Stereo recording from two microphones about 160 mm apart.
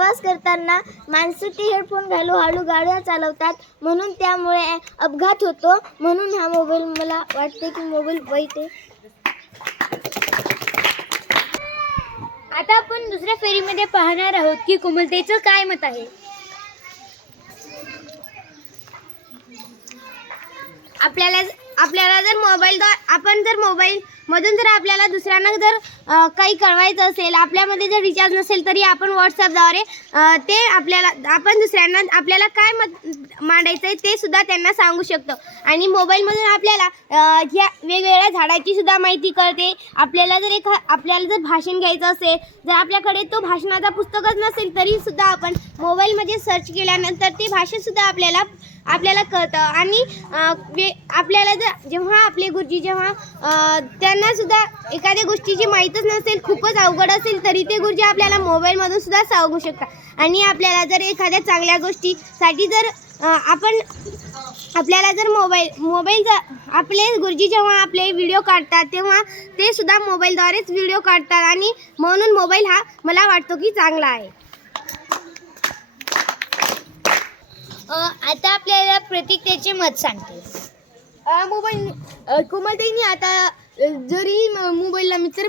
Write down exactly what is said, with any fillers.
प्रवास करताना माणसं हेडफोन घालून हळू गाड्या चालवतात, म्हणून त्यामुळे अपघात होतो. म्हणून हा मोबाईल मला वाटते की मोबाईल वाईट आहे. आता आपण दुसऱ्या फेरीमध्ये पाहणार आहोत की कोमलतेचं काय मत आहे. आपल्याला आपल्याला जर मोबाईल आपण जर मोबाईल मधून जर आपल्याला दुसऱ्यांना जर काही कळवायचं असेल, आपल्यामध्ये जर रिचार्ज नसेल तरी आपण व्हॉट्सअपद्वारे ते आपल्याला आपण दुसऱ्यांना आपल्याला काय मत मांडायचं आहे ते सुद्धा त्यांना सांगू शकतो. आणि मोबाईलमधून आपल्याला ह्या वेगवेगळ्या झाडाची सुद्धा माहिती कळते. आपल्याला जर एक आपल्याला जर भाषण घ्यायचं असेल, जर आपल्याकडे तो भाषणाचा पुस्तकच नसेल तरी सुद्धा आपण मोबाईलमध्ये सर्च केल्यानंतर ते भाषणसुद्धा आपल्याला आपल्याला कळतं. आणि आपल्याला जर जेव्हा आपले गुरुजी जेव्हा त्यांना सुद्धा एखाद्या गोष्टीची माहीतच नसेल, खूपच अवघड असेल तरी ते गुरुजी आपल्याला मोबाईलमधून सुद्धा सांगू शकतात. आणि आपल्याला जर एखाद्या चांगल्या गोष्टीसाठी जर आपण आपल्याला जर मोबाईल मोबाईलचा आपले गुरुजी जेव्हा आपले व्हिडिओ काढतात तेव्हा ते सुद्धा मोबाईलद्वारेच व्हिडिओ काढतात. आणि म्हणून मोबाईल हा मला वाटतो की चांगला आहे. आता आपल्याला प्रतीक त्याचे मत सांगते. मोबाईल कोमलताईंनी आता जरी मोबाईलला मित्र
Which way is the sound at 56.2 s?
15° left (ahead or behind).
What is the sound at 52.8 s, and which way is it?
A child's voice, 45° left (ahead or behind).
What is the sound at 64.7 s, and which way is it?
A child's voice, 45° left (ahead or behind).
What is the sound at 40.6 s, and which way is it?
A woman's voice, 35° left (ahead or behind).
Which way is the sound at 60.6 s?
50° left (ahead or behind).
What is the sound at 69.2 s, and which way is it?
A woman's voice, 55° left (ahead or behind).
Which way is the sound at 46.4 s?
15° left (ahead or behind).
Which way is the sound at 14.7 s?
45° left (ahead or behind).